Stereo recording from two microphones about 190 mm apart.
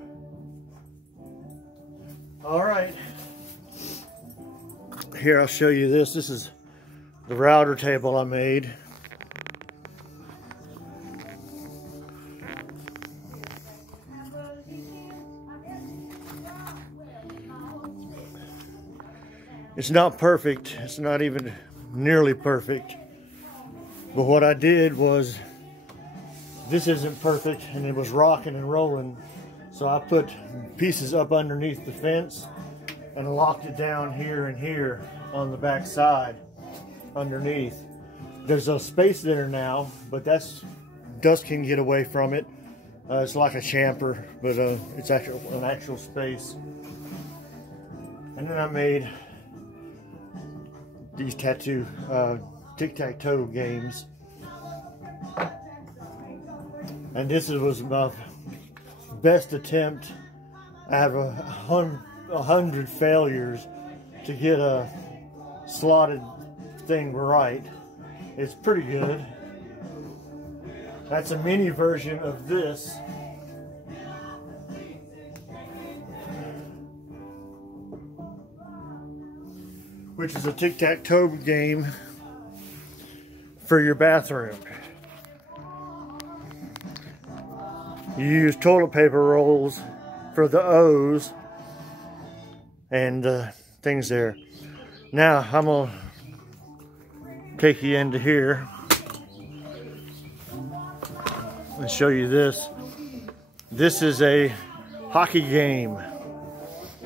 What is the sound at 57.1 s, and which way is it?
Speech, 35° left (ahead or behind).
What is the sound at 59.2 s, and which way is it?
Speech, 40° left (ahead or behind).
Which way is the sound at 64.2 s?
40° left (ahead or behind).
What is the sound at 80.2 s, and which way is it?
Speech, 35° left (ahead or behind).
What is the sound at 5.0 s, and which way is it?
Speech, 60° left (ahead or behind).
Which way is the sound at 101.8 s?
5° left (ahead or behind).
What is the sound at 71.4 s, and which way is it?
Speech, 35° left (ahead or behind).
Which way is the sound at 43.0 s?
45° left (ahead or behind).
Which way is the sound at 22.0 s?
Centre (ahead or behind).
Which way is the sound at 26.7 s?
35° left (ahead or behind).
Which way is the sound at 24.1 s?
35° left (ahead or behind).